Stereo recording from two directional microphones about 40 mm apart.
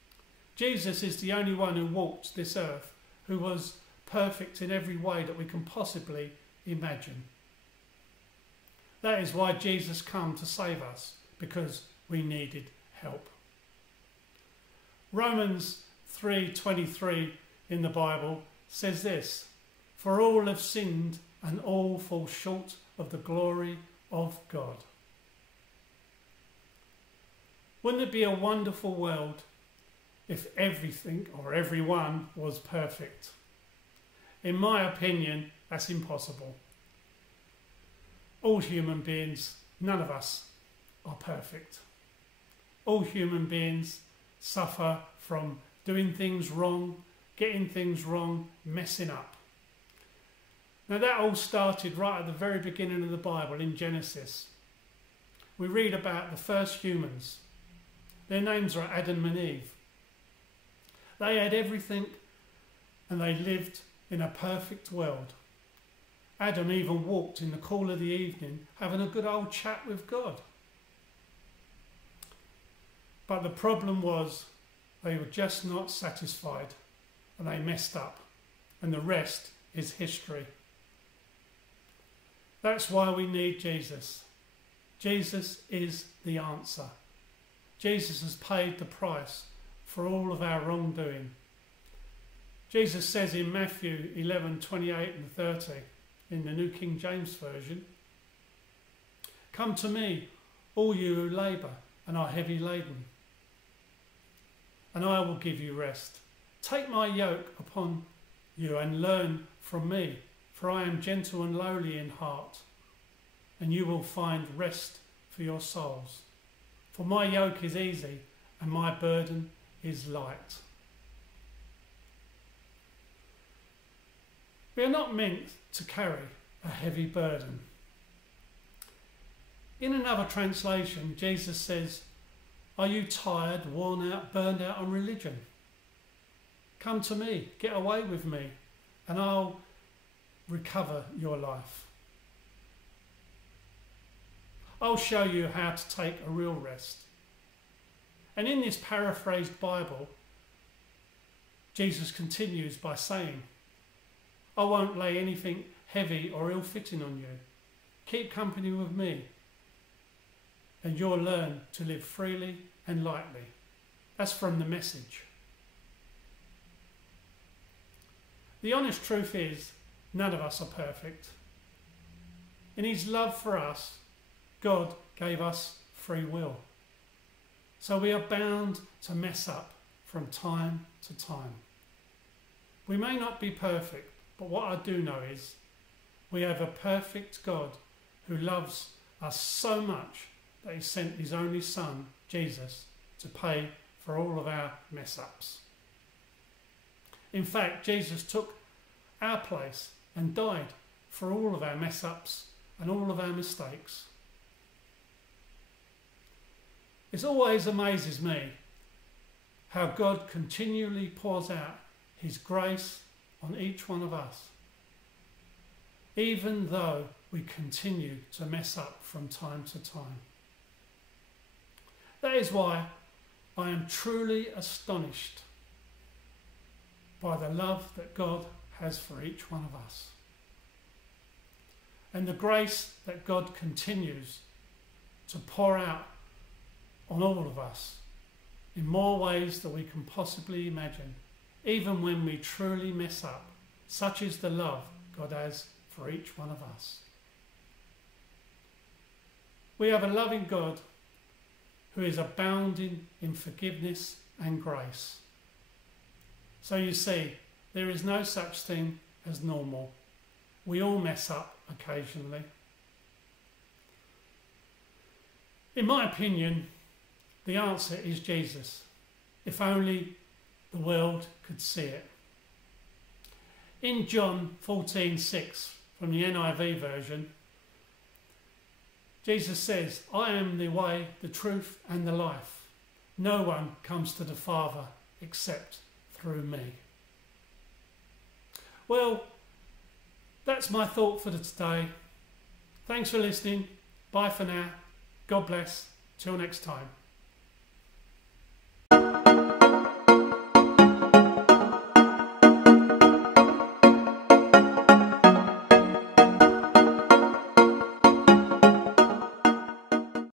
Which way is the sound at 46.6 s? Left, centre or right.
Left.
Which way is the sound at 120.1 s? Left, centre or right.
Left.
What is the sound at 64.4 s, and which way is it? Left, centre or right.
Speech, left.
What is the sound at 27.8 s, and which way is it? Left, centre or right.
Speech, left.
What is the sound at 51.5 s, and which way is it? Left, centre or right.
Speech, left.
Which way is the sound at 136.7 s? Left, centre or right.
Left.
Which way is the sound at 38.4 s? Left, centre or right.
Left.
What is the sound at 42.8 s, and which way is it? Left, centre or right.
Speech, left.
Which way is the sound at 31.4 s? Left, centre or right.
Left.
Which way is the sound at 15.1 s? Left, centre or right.
Left.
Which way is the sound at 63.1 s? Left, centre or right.
Left.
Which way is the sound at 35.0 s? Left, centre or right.
Left.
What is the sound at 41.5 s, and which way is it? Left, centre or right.
Speech, left.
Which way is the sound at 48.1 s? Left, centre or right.
Left.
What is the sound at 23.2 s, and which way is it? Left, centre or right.
Speech, left.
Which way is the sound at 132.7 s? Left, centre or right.
Left.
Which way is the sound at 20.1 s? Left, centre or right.
Left.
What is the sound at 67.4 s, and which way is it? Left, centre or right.
Speech, left.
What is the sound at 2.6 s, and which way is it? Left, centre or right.
Speech, left.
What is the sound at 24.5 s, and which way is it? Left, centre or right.
A man's voice, left.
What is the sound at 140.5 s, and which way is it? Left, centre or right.
A man's voice, left.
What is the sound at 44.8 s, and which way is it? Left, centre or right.
Speech, left.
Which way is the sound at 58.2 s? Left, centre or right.
Left.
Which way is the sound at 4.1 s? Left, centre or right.
Left.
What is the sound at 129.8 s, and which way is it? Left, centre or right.
A man's voice, left.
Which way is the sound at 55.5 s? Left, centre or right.
Left.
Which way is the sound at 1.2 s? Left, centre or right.
Left.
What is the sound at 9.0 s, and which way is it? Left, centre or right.
Speech, left.